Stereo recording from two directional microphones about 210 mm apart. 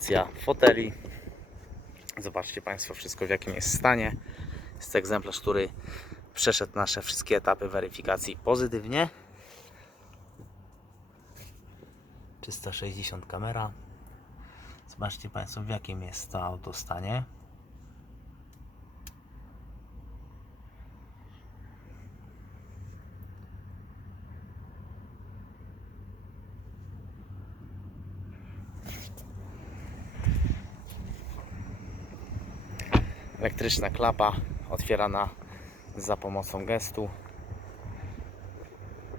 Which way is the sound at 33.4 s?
Centre (ahead or behind).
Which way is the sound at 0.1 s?
Centre (ahead or behind).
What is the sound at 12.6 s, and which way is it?
Speech, 15° left (ahead or behind).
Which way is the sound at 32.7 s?
5° right (ahead or behind).